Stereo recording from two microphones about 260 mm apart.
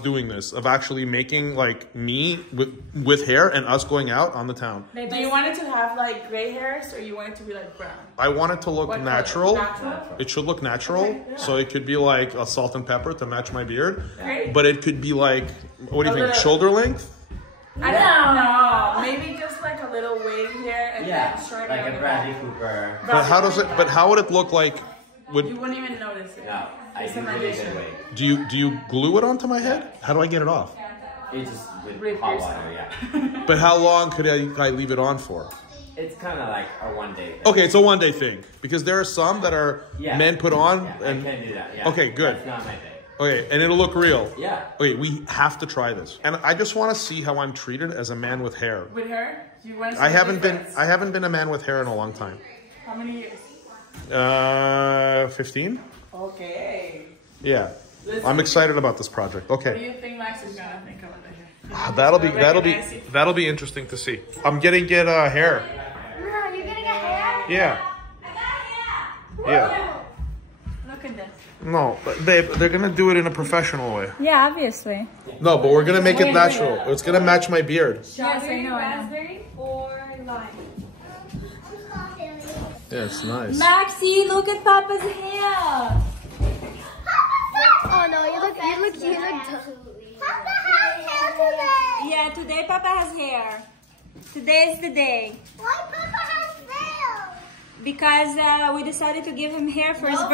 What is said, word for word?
doing this, of actually making like me with with hair and us going out on the town. Do you want it to have like gray hairs or you want it to be like brown? I want it to look natural. natural. It should look natural. Okay, yeah. So it could be like a salt and pepper to match my beard. Great. But it could be like, what do you a think, little, shoulder length? I don't know. Maybe just like a little wave here and yeah, then short like a Bradley Cooper. But how does it? But how would it look like? Would you wouldn't even notice it? No. I do really good way. Do you do you glue it onto my head? How do I get it off? It's just with Rip hot water, yeah. But how long could I, I leave it on for? It's kind of like a one day thing. Okay, it's a one day thing because there are some that are yeah. men put on. Yeah, and I can do that. Yeah. Okay, good. That's not my thing. Okay, and it'll look real. Yeah. Okay, we have to try this, and I just want to see how I'm treated as a man with hair. With hair? Do you want to see I haven't been. I haven't been a man with hair in a long time. How many years? Uh, fifteen. Okay. Yeah. Listen, I'm excited about this project. Okay. What do you think Max is gonna think about it? Ah, that'll be that'll be that'll be interesting to see. I'm getting get uh, hair. No, you're getting a hair? Yeah. I got hair. Yeah. Look at this. No, but babe, they're gonna do it in a professional way. Yeah, obviously. No, but we're gonna make it natural. It's gonna match my beard. Strawberry, raspberry, or lime. Yeah, it's nice. Maxie, look at Papa's hair. Oh no, you look, you look, you look. Papa has hair today. Yeah, today Papa has hair. Today is the day. Why Papa has hair? Because uh, we decided to give him hair for no. his birthday.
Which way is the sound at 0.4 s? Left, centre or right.
Centre.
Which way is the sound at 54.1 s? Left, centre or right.
Centre.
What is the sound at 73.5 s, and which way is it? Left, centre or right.
A man's voice, centre.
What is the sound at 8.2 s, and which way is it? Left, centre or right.
A man's voice, centre.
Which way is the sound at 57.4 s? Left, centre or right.
Centre.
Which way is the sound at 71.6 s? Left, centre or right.
Centre.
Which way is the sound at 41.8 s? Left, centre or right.
Centre.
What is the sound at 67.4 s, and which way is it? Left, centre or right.
Speech, centre.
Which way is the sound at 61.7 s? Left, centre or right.
Centre.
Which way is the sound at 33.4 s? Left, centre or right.
Left.